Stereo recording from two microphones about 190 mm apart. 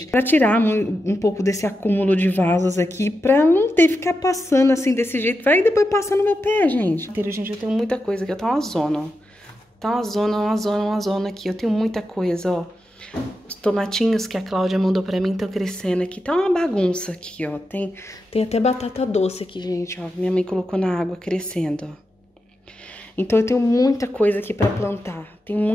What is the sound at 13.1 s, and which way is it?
Speech, 5° left (ahead or behind).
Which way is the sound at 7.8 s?
5° left (ahead or behind).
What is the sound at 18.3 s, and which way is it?
A woman's voice, 30° left (ahead or behind).